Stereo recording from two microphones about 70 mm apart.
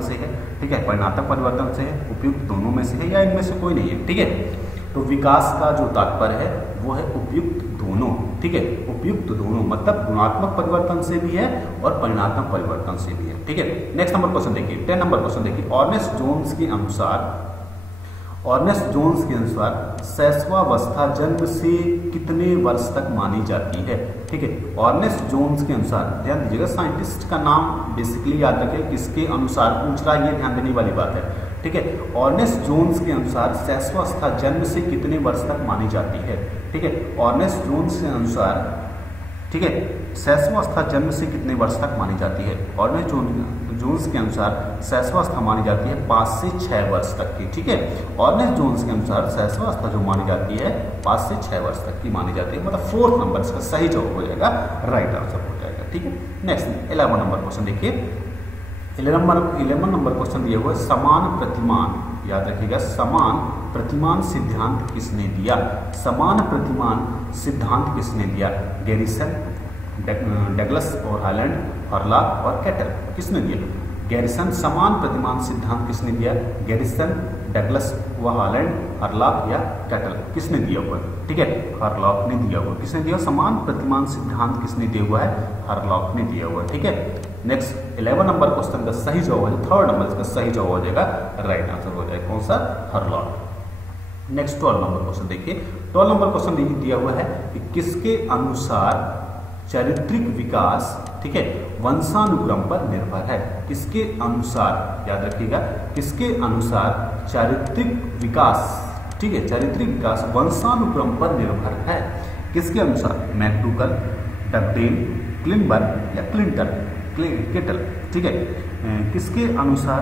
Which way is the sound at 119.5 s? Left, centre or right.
Centre.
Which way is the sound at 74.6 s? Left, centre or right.
Centre.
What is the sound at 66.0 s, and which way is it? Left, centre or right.
A man's voice, centre.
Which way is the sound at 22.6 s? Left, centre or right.
Centre.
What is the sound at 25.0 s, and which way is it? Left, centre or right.
A man's voice, centre.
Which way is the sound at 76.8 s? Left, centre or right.
Centre.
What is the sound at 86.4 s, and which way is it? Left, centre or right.
Speech, centre.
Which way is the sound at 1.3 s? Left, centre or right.
Centre.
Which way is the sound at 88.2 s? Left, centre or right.
Centre.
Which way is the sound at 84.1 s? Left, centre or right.
Left.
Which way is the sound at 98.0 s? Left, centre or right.
Centre.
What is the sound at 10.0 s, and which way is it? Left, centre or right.
A man's voice, centre.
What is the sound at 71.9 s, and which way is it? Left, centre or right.
A man's voice, centre.